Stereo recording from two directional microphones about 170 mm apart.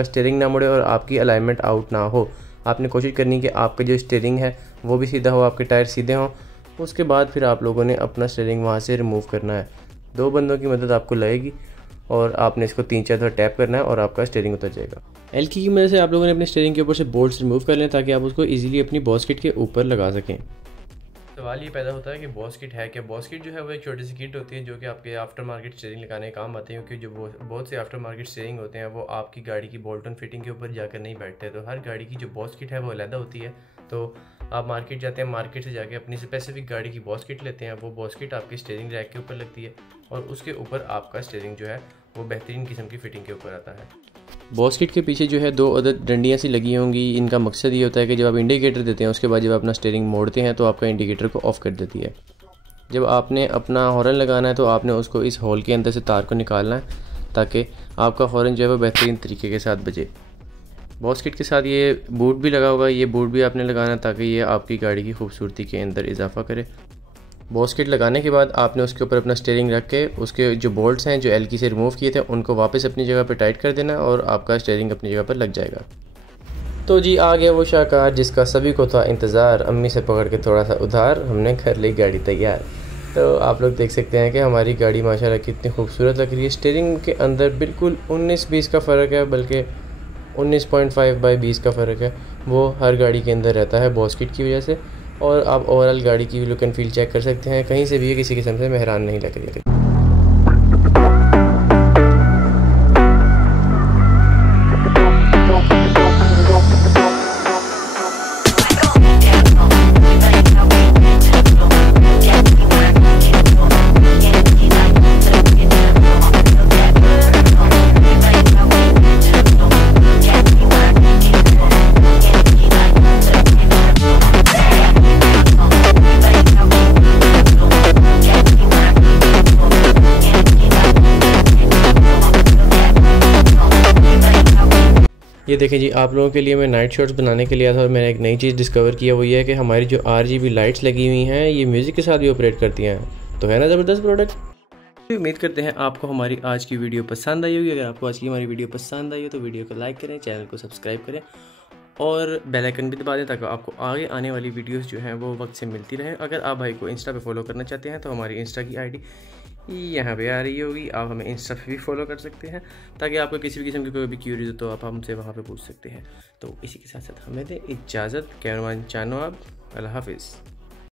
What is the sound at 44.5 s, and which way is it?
Speech, 35° right (ahead or behind).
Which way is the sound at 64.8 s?
5° right (ahead or behind).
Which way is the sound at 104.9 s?
Centre (ahead or behind).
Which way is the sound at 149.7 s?
40° left (ahead or behind).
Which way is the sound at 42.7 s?
5° right (ahead or behind).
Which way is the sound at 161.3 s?
Centre (ahead or behind).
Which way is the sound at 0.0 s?
20° right (ahead or behind).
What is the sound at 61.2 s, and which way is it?
Speech, centre (ahead or behind).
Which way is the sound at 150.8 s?
40° left (ahead or behind).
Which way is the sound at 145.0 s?
20° left (ahead or behind).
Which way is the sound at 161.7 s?
15° left (ahead or behind).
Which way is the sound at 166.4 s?
35° left (ahead or behind).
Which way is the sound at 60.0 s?
15° right (ahead or behind).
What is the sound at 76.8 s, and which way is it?
Speech, 35° right (ahead or behind).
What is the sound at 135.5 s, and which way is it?
Speech, 45° right (ahead or behind).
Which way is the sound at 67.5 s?
25° right (ahead or behind).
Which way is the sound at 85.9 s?
25° right (ahead or behind).